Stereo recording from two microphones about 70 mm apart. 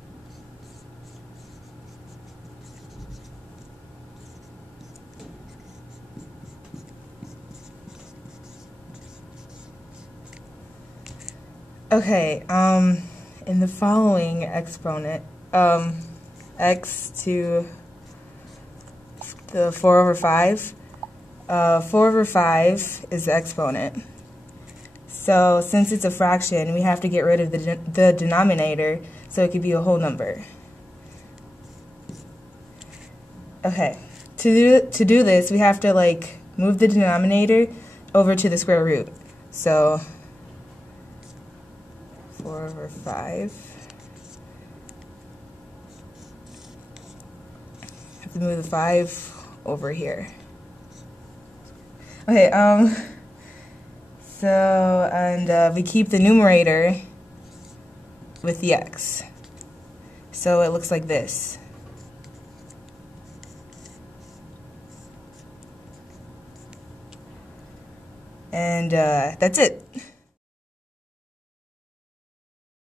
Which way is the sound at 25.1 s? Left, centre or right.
Left.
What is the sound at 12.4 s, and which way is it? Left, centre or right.
Speech, left.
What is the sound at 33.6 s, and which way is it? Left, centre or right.
Speech, left.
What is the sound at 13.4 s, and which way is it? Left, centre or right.
A woman's voice, left.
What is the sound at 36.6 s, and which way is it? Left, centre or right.
Speech, left.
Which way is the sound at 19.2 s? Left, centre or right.
Left.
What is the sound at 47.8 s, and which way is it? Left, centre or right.
Speech, left.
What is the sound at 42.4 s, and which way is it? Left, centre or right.
Speech, left.